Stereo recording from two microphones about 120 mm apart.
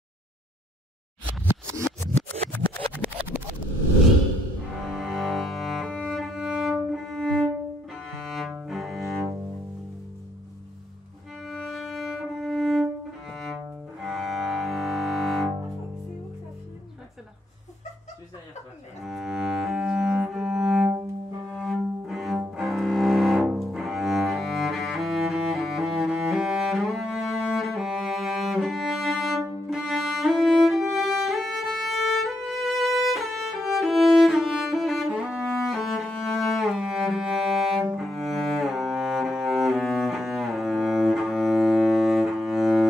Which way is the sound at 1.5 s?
20° right (ahead or behind).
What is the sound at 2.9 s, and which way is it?
Scratch, 15° right (ahead or behind).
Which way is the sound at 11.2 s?
Centre (ahead or behind).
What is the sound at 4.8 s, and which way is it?
Cello, centre (ahead or behind).